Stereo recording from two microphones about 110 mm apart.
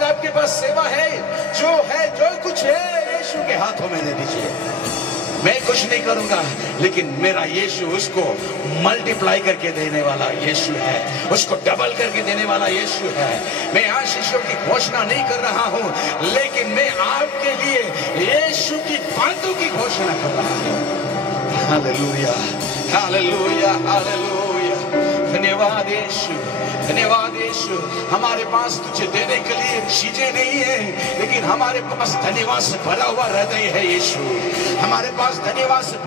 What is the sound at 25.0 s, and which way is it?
Music, 15° left (ahead or behind).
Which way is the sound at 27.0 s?
15° left (ahead or behind).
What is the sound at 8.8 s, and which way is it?
A man's voice, 15° left (ahead or behind).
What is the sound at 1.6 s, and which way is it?
Music, 15° left (ahead or behind).